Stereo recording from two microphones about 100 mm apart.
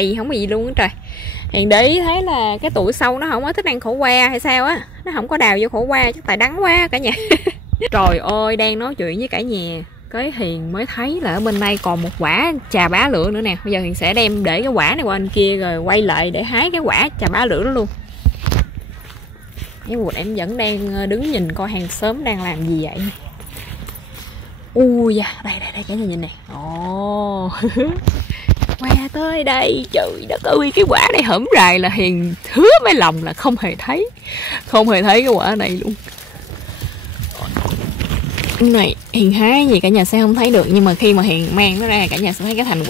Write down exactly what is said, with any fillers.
gì không có gì luôn á trời. Hiền để ý thấy là cái tụi sâu nó không có thích ăn khổ qua hay sao á, nó không có đào vô khổ qua chắc tại đắng quá cả nhà. Trời ơi, đang nói chuyện với cả nhà cái Hiền mới thấy là ở bên đây còn một quả trà bá lửa nữa nè. Bây giờ Hiền sẽ đem để cái quả này qua bên kia rồi quay lại để hái cái quả trà bá lửa đó luôn. Nhưng mà em vẫn đang đứng nhìn coi hàng xóm đang làm gì vậy. Ui da, đây đây đây cả nhà nhìn nè. Ồ. Qua tới đây, trời đất ơi, cái quả này hổm rày là Hiền hứa với lòng là không hề thấy. Không hề thấy cái quả này luôn. Này, Hiền hái gì cả nhà sẽ không thấy được, nhưng mà khi mà Hiền mang nó ra cả nhà sẽ thấy cái thành quả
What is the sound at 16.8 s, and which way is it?
Speech, 35° left (ahead or behind).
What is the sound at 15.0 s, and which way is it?
Speech, 50° left (ahead or behind).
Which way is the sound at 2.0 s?
70° left (ahead or behind).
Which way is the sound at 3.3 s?
10° left (ahead or behind).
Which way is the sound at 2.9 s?
20° left (ahead or behind).